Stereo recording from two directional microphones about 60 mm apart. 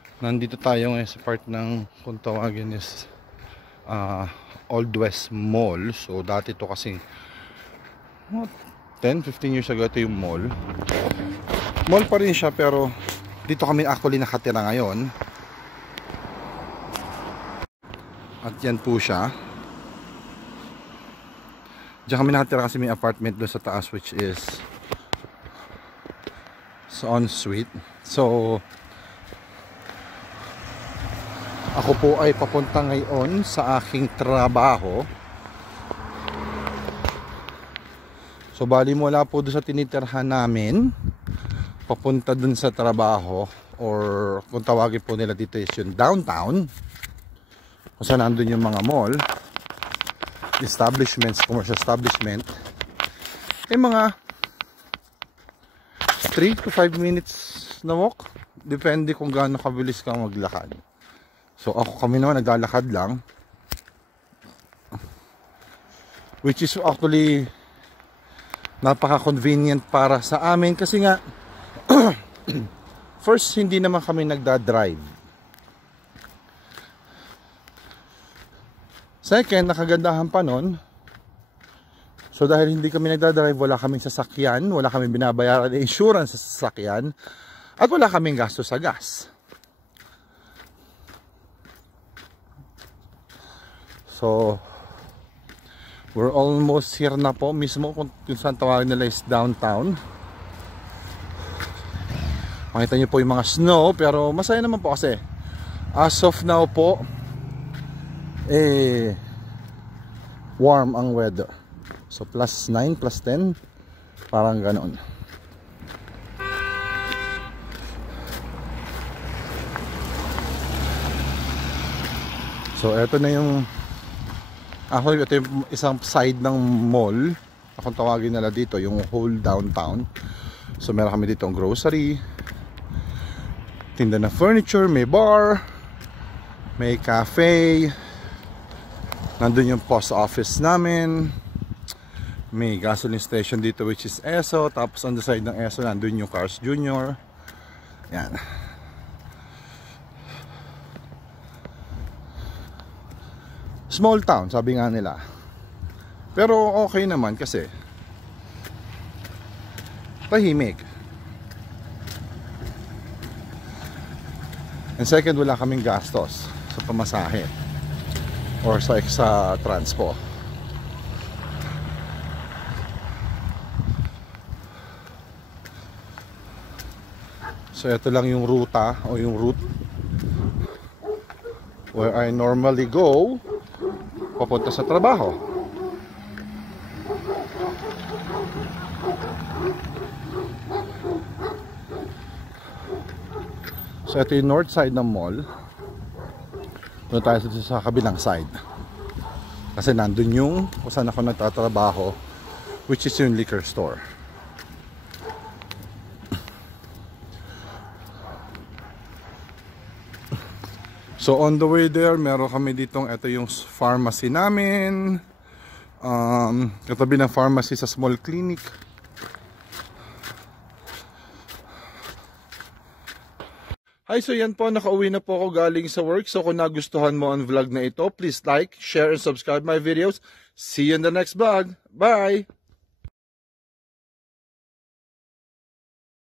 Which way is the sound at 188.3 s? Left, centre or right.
Left.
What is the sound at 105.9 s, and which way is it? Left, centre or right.
Speech, centre.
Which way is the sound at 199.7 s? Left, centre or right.
Right.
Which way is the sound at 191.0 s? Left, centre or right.
Left.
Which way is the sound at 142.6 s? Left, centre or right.
Left.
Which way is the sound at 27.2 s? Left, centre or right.
Centre.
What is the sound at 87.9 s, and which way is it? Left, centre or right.
Speech, centre.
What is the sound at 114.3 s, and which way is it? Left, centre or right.
Speech, right.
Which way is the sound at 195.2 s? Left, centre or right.
Right.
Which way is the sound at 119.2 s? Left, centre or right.
Left.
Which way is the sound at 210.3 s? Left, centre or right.
Right.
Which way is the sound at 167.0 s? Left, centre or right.
Centre.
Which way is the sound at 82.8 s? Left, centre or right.
Right.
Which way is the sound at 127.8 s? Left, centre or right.
Centre.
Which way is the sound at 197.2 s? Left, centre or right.
Centre.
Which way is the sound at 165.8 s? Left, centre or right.
Left.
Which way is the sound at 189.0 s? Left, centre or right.
Left.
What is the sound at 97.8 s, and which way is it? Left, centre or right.
Speech, right.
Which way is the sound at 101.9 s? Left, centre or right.
Centre.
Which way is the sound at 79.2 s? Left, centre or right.
Centre.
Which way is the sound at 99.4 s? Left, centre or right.
Right.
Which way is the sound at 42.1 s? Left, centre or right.
Centre.